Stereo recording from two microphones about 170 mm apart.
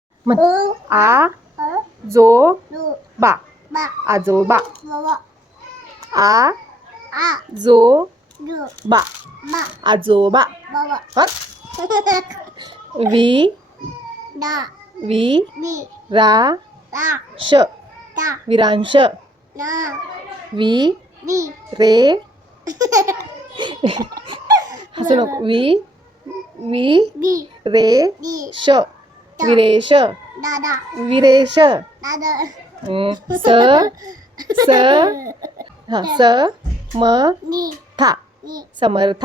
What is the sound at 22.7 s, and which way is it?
Laughter, 20° right (ahead or behind).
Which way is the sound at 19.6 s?
20° right (ahead or behind).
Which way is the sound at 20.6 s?
25° right (ahead or behind).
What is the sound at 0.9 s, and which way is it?
A child's voice, 15° right (ahead or behind).